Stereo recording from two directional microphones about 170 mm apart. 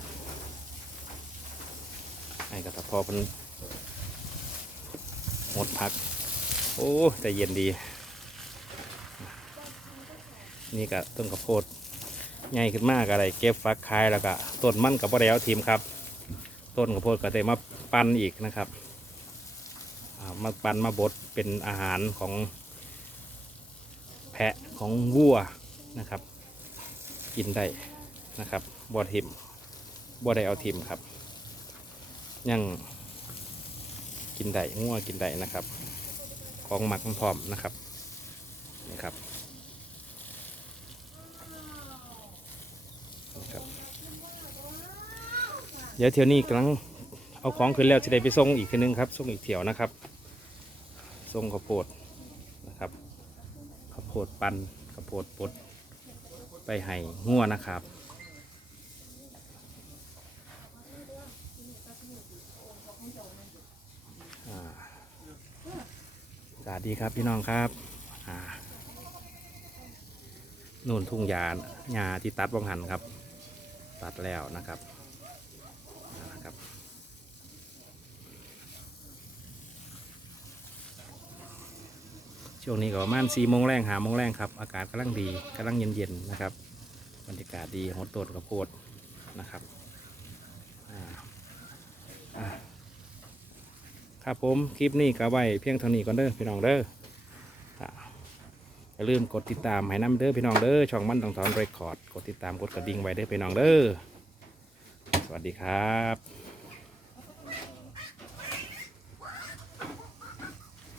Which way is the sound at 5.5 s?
5° left (ahead or behind).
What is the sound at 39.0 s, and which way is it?
Speech, 5° right (ahead or behind).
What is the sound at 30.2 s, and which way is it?
Speech, 5° left (ahead or behind).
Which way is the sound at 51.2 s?
10° left (ahead or behind).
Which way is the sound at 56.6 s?
Centre (ahead or behind).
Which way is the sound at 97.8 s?
5° left (ahead or behind).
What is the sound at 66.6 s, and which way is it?
Speech, 15° left (ahead or behind).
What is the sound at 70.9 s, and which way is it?
Speech, centre (ahead or behind).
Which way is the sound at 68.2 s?
Centre (ahead or behind).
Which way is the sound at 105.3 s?
5° left (ahead or behind).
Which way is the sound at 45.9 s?
Centre (ahead or behind).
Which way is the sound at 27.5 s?
5° right (ahead or behind).